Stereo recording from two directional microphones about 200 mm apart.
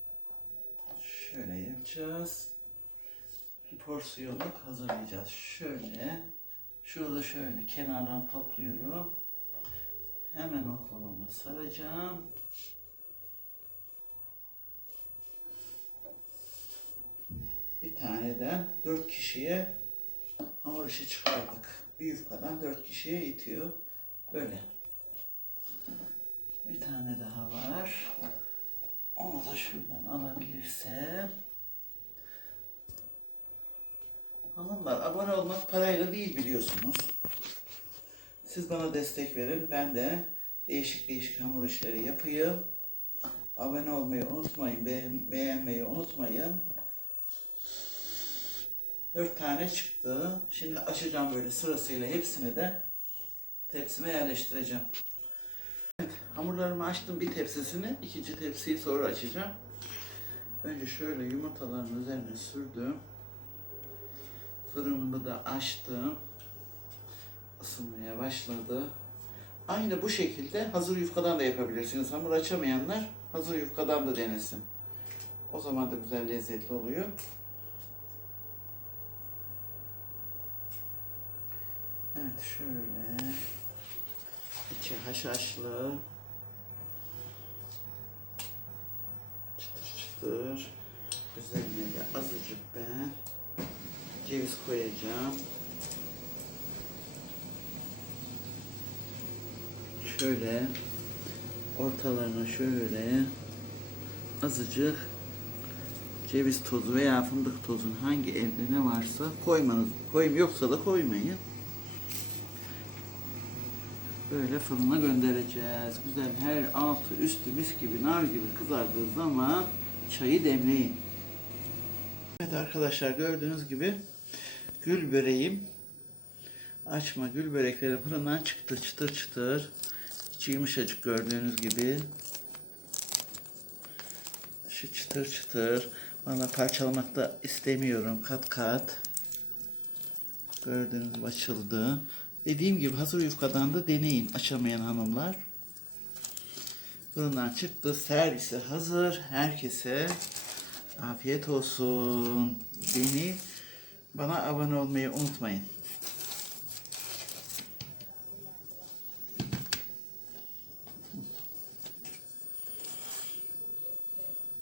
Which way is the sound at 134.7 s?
10° left (ahead or behind).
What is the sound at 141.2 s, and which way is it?
Speech, 20° left (ahead or behind).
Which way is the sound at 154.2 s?
Centre (ahead or behind).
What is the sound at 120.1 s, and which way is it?
Speech, 15° right (ahead or behind).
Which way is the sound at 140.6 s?
20° left (ahead or behind).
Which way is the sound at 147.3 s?
10° left (ahead or behind).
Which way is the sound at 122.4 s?
5° left (ahead or behind).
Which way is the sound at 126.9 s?
10° left (ahead or behind).